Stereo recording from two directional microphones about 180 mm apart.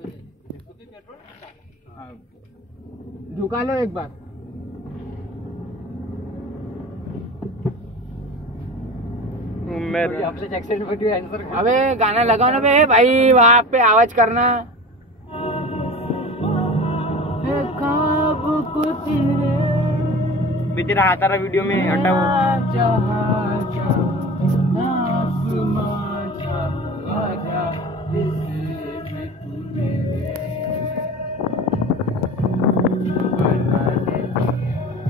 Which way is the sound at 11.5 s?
45° right (ahead or behind).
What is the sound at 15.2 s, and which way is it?
Music, 35° left (ahead or behind).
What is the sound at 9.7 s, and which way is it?
Vehicle, centre (ahead or behind).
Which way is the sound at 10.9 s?
30° left (ahead or behind).